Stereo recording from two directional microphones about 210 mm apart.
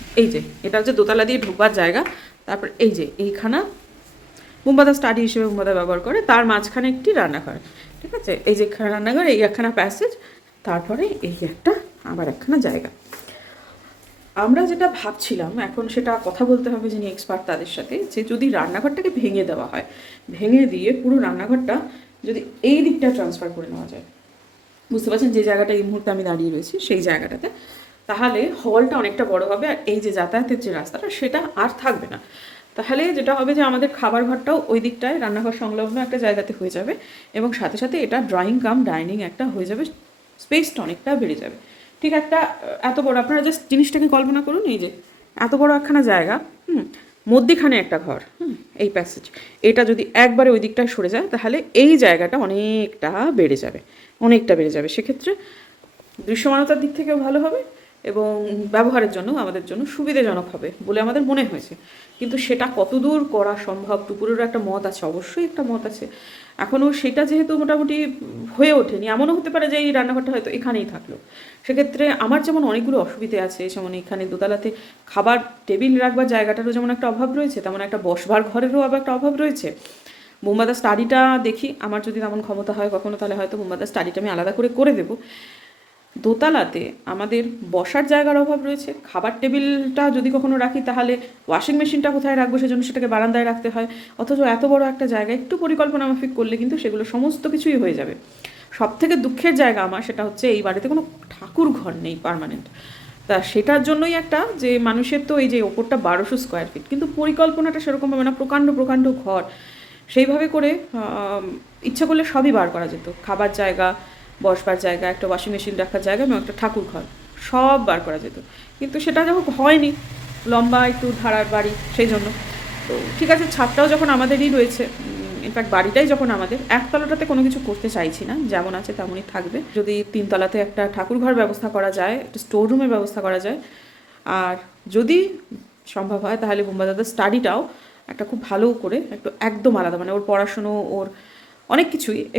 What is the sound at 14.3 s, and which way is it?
Speech, centre (ahead or behind).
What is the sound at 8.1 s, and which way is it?
Speech, 10° left (ahead or behind).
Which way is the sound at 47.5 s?
5° left (ahead or behind).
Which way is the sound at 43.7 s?
40° left (ahead or behind).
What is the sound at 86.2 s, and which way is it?
Speech, centre (ahead or behind).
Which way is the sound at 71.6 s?
Centre (ahead or behind).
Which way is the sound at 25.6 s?
20° right (ahead or behind).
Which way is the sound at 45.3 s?
15° left (ahead or behind).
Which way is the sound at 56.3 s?
5° right (ahead or behind).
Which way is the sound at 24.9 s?
5° right (ahead or behind).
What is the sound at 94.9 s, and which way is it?
A woman's voice, centre (ahead or behind).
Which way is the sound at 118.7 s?
Centre (ahead or behind).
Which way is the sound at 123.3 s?
Centre (ahead or behind).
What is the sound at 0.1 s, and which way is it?
Speech, 5° left (ahead or behind).